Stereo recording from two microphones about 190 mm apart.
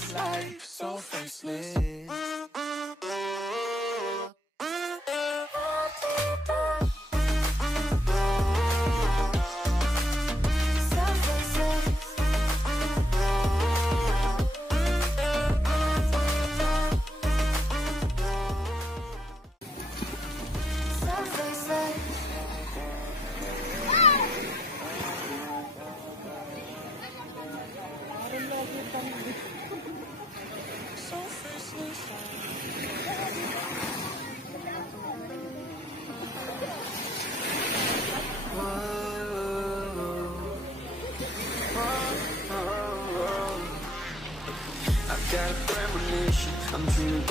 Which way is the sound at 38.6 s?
Centre (ahead or behind).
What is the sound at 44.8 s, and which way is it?
Music, centre (ahead or behind).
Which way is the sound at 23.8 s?
35° left (ahead or behind).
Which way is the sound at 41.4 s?
65° left (ahead or behind).